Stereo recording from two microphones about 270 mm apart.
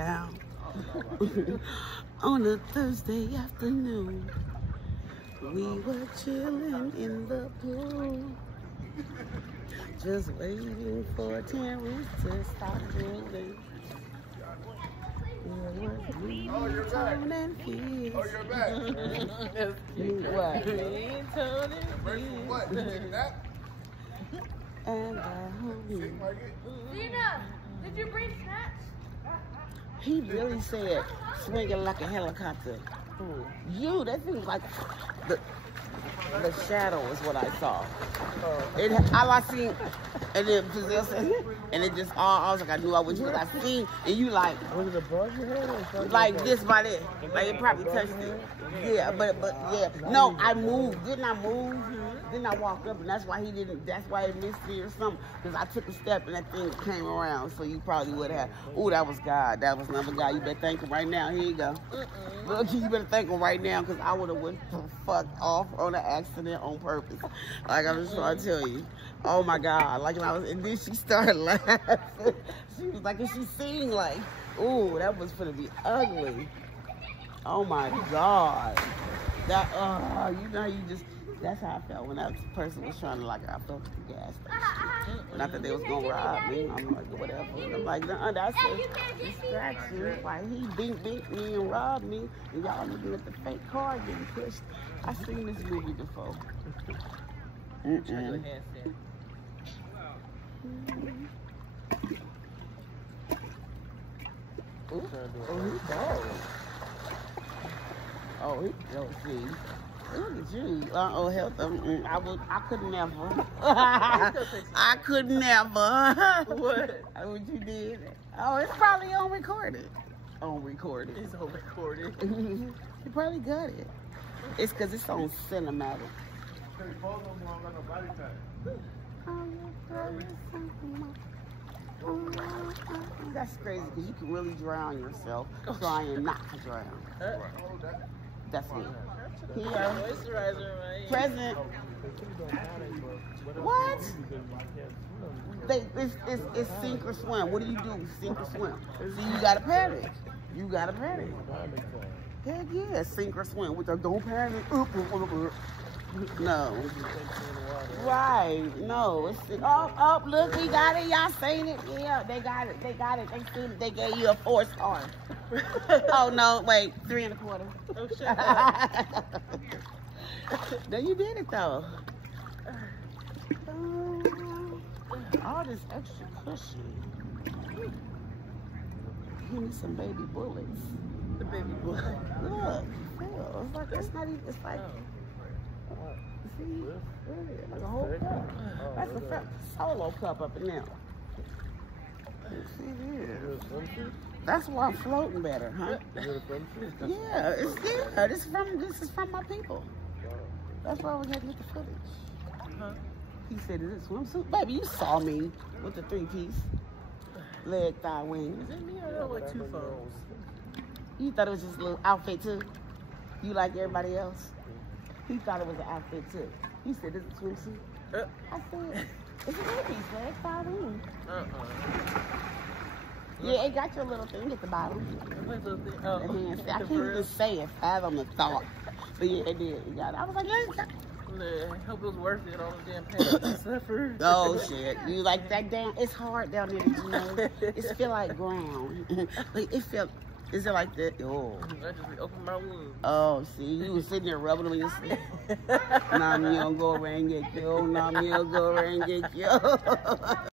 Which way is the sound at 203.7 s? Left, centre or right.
Centre.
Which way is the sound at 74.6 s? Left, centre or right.
Left.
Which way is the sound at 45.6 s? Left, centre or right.
Centre.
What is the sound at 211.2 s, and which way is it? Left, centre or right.
Speech, centre.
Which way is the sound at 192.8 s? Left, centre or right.
Centre.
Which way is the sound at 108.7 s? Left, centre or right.
Centre.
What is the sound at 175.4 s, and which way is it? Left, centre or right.
Speech, centre.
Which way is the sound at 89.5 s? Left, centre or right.
Centre.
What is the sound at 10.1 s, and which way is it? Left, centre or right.
Speech, centre.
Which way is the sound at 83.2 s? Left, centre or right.
Centre.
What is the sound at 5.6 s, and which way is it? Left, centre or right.
A man's voice, centre.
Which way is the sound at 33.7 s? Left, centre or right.
Centre.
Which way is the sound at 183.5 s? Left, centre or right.
Centre.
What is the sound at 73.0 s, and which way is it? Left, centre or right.
Speech, centre.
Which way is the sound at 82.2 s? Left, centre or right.
Centre.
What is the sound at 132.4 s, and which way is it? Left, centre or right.
Speech, centre.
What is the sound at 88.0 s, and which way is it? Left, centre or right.
Speech, centre.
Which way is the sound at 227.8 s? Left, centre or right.
Centre.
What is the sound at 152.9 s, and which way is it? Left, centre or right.
Speech, centre.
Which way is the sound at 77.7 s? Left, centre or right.
Centre.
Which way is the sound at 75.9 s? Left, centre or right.
Centre.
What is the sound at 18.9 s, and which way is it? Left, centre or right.
Speech, left.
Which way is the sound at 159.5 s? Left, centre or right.
Centre.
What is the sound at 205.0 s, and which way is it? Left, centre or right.
Speech, centre.